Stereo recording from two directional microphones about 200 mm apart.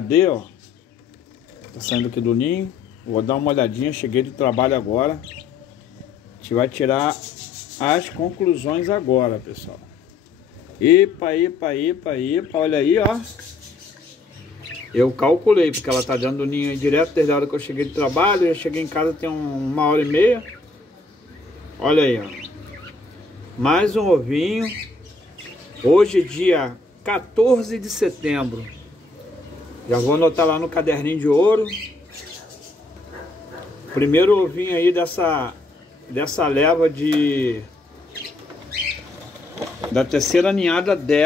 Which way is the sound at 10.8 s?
50° left (ahead or behind).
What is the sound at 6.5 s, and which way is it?
Speech, 5° left (ahead or behind).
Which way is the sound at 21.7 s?
5° left (ahead or behind).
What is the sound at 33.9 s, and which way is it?
A man's voice, 10° left (ahead or behind).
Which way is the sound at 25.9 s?
5° left (ahead or behind).